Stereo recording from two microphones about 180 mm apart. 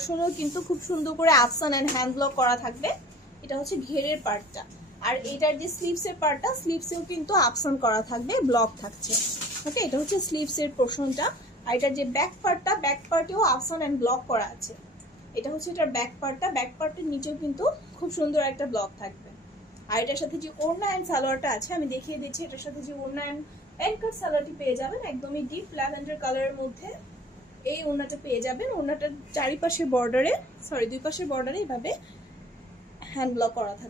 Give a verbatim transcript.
শুনো কিন্তু খুব সুন্দর করে আফসান এন্ড হ্যান্ড ব্লক করা থাকবে। এটা হচ্ছে ঘেরের পার্টটা, আর এটার যে স্লিভসের পার্টটা, স্লিভসেও কিন্তু আফসান করা থাকবে, ব্লক থাকছে। ওকে, এটা হচ্ছে স্লিভসের পোর্শনটা। আর এটার যে ব্যাক পার্টটা, ব্যাক পার্টেও আফসান এন্ড ব্লক করা আছে। এটা হচ্ছে এটার ব্যাক পার্টটা, ব্যাক পার্টের নিচেও কিন্তু খুব সুন্দর একটা ব্লক থাকবে। আর এটার সাথে যে ওড়না এন্ড সালোয়ারটা আছে আমি দেখিয়ে দিচ্ছি। এটার সাথে যে ওড়না এন্ড প্যান্ট সালোয়ারটি পেয়ে যাবেন একদমই ডিপ ল্যাভেন্ডার কালারের মধ্যে। এই ওড়নাটা পেয়ে যাবেন। ওড়নাটার চারিপাশে বর্ডারে, সরি দুই পাশে বর্ডারে এইভাবে হ্যান্ড ব্লক করা থাকবে।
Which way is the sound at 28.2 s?
15° left (ahead or behind).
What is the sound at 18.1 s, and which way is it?
A woman's voice, 20° left (ahead or behind).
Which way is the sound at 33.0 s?
20° left (ahead or behind).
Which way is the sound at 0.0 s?
20° left (ahead or behind).